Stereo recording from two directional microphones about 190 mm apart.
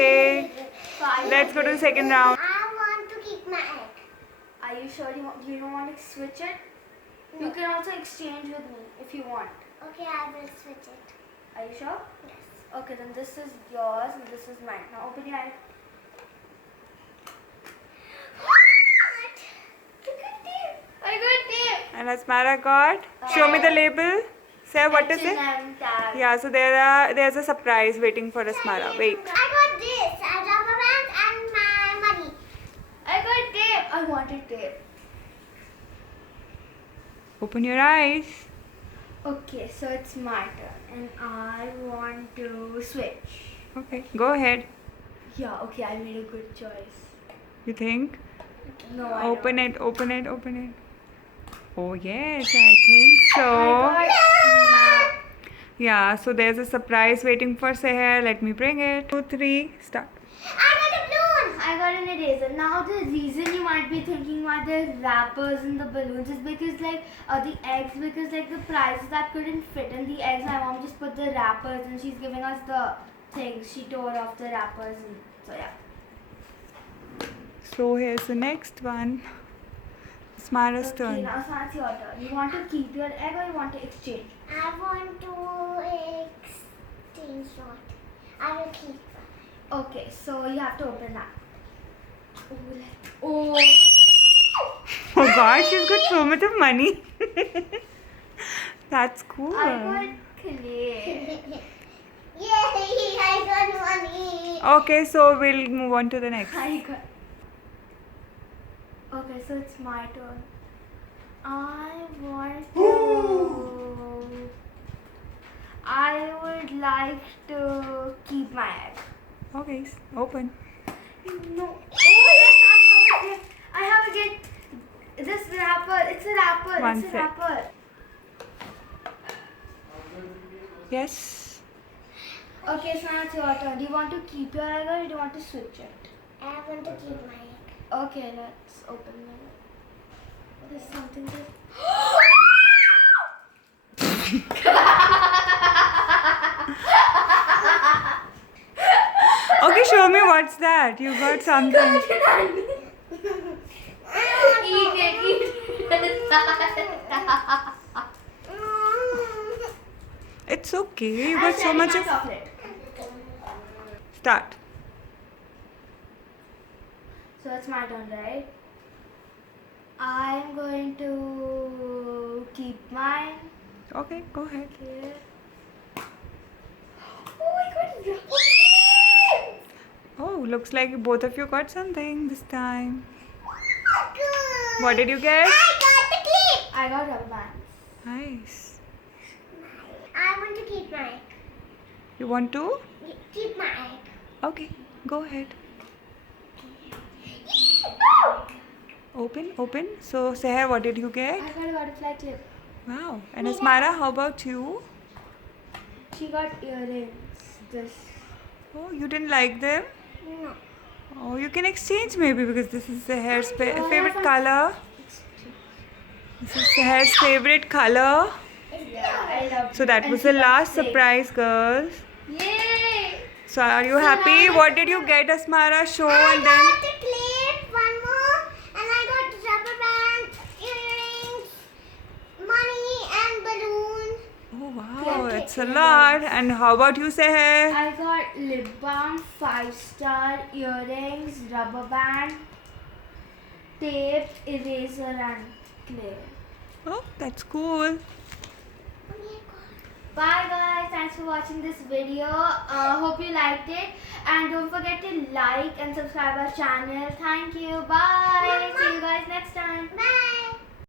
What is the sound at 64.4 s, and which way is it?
Speech, 10° right (ahead or behind).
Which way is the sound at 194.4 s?
Centre (ahead or behind).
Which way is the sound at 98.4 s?
5° left (ahead or behind).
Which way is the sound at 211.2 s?
10° left (ahead or behind).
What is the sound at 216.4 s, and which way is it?
Speech, 10° right (ahead or behind).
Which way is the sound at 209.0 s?
10° left (ahead or behind).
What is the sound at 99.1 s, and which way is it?
Speech, 15° right (ahead or behind).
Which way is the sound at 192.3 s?
5° right (ahead or behind).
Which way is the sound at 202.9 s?
10° left (ahead or behind).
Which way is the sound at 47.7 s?
Centre (ahead or behind).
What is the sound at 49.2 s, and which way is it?
A woman's voice, centre (ahead or behind).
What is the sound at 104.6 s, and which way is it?
A man's voice, 5° left (ahead or behind).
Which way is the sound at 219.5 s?
5° right (ahead or behind).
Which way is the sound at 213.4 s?
10° left (ahead or behind).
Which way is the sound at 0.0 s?
Centre (ahead or behind).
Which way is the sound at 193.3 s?
15° right (ahead or behind).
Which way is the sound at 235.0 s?
10° left (ahead or behind).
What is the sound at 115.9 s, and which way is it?
Speech, 10° right (ahead or behind).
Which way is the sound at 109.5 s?
15° right (ahead or behind).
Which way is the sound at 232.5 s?
5° right (ahead or behind).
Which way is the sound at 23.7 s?
5° right (ahead or behind).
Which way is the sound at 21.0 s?
10° right (ahead or behind).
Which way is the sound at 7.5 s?
10° right (ahead or behind).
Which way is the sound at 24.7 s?
5° right (ahead or behind).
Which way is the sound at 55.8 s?
Centre (ahead or behind).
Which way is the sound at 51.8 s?
Centre (ahead or behind).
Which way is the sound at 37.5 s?
Centre (ahead or behind).